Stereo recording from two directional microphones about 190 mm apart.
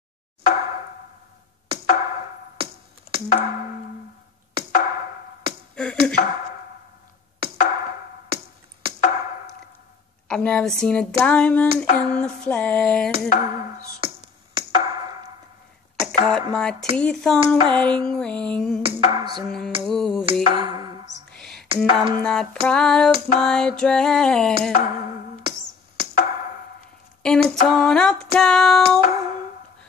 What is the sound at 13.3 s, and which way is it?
Speech, 40° left (ahead or behind).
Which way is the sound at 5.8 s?
5° left (ahead or behind).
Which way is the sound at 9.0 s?
45° left (ahead or behind).